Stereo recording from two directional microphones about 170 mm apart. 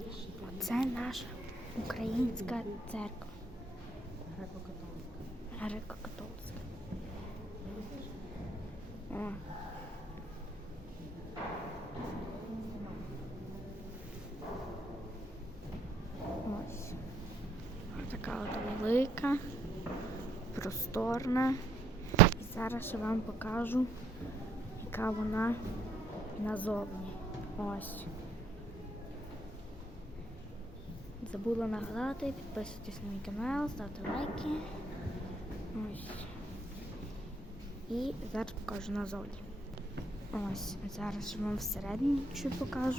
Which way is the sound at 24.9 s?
15° left (ahead or behind).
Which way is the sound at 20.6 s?
20° left (ahead or behind).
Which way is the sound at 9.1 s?
10° left (ahead or behind).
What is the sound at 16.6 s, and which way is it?
Thunder, 15° left (ahead or behind).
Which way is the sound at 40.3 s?
5° left (ahead or behind).